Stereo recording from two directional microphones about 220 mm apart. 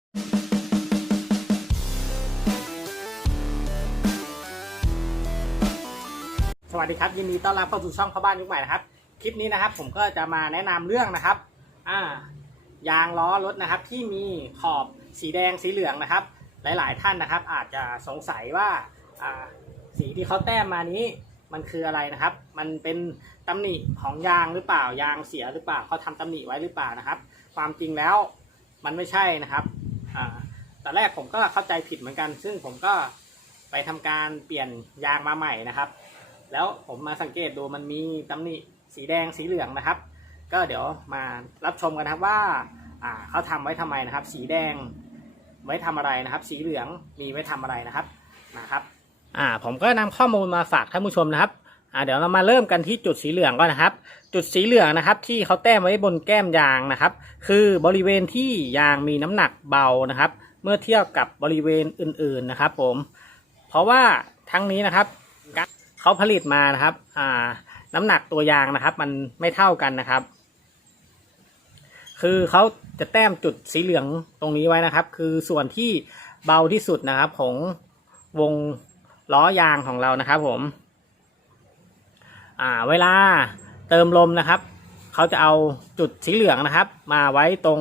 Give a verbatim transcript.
สวัสดีครับยินดีต้อนรับเข้าสู่ช่องพ่อบ้านยุคใหม่นะครับคลิปนี้นะครับผมก็จะมาแนะนำเรื่องนะครับอ่ายางล้อรถนะครับที่มีขอบสีแดงสีเหลืองนะครับหลายๆท่านนะครับอาจจะสงสัยว่าอ่าสีที่เขาแต้มมานี้มันคืออะไรนะครับมันเป็นตำหนิของยางหรือเปล่ายางเสียหรือเปล่าเขาทำตำหนิไว้หรือเปล่านะครับความจริงแล้วมันไม่ใช่นะครับอ่าแต่แรกผมก็เข้าใจผิดเหมือนกันซึ่งผมก็ไปทำการเปลี่ยนยางมาใหม่นะครับแล้วผมมาสังเกตดูมันมีตำหนิสีแดงสีเหลืองนะครับก็เดี๋ยวมารับชมกันนะครับว่าอ่าเขาทำไว้ทำไมนะครับสีแดงไว้ทำอะไรนะครับสีเหลืองมีไว้ทำอะไรนะครับนะครับอ่าผมก็นำข้อมูลมาฝากท่านผู้ชมนะครับอ่าเดี๋ยวเรามาเริ่มกันที่จุดสีเหลืองก่อนนะครับจุดสีเหลืองนะครับที่เขาแต้มไว้บนแก้มยางนะครับคือบริเวณที่ยางมีน้ำหนักเบานะครับเมื่อเทียบกับบริเวณอื่นๆนะครับผมเพราะว่าทั้งนี้นะครับเขาผลิตมานะครับอ่าน้ำหนักตัวยางนะครับมันไม่เท่ากันนะครับคือเขาจะแต้มจุดสีเหลืองตรงนี้ไว้นะครับคือส่วนที่เบาที่สุดนะครับของวงล้อยางของเรานะครับผมอ่าเวลาเติมลมนะครับเขาจะเอาจุดสีเหลืองนะครับมาไว้ตรง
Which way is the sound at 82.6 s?
10° left (ahead or behind).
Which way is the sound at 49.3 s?
5° left (ahead or behind).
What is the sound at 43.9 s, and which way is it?
Speech, 15° right (ahead or behind).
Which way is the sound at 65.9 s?
10° left (ahead or behind).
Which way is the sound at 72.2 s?
10° left (ahead or behind).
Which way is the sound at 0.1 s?
Centre (ahead or behind).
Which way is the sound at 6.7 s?
15° right (ahead or behind).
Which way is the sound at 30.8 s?
15° right (ahead or behind).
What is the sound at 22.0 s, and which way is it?
Speech, 15° right (ahead or behind).